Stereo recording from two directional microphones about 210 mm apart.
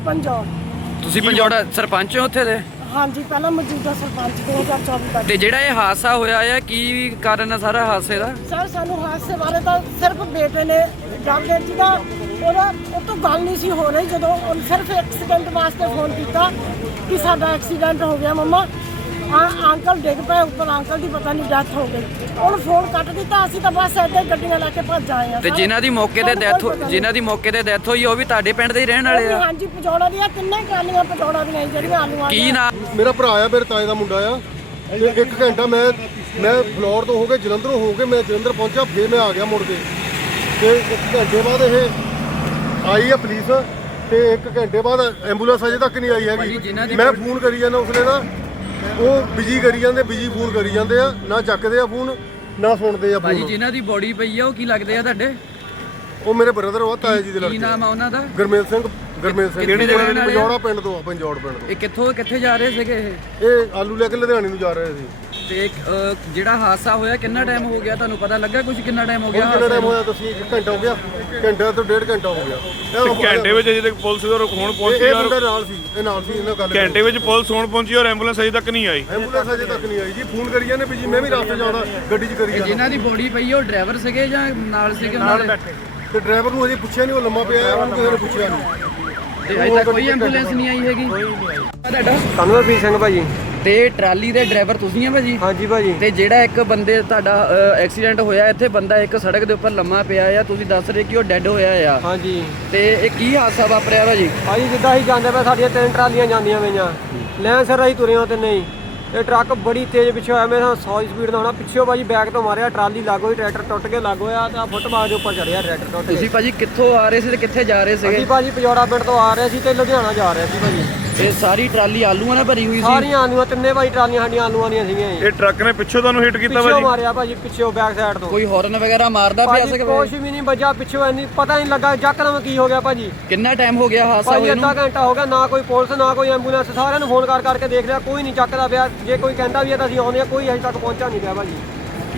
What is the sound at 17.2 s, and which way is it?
Speech, 25° right (ahead or behind).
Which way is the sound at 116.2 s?
40° right (ahead or behind).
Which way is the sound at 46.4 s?
55° left (ahead or behind).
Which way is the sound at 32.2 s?
10° right (ahead or behind).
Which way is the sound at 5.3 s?
5° right (ahead or behind).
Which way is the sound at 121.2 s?
35° right (ahead or behind).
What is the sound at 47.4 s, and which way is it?
Speech, 5° right (ahead or behind).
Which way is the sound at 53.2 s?
55° left (ahead or behind).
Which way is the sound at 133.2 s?
40° right (ahead or behind).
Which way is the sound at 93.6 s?
40° right (ahead or behind).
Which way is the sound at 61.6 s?
60° left (ahead or behind).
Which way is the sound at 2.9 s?
30° right (ahead or behind).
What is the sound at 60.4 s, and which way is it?
Speech, 5° right (ahead or behind).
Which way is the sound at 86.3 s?
15° left (ahead or behind).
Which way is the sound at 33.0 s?
25° right (ahead or behind).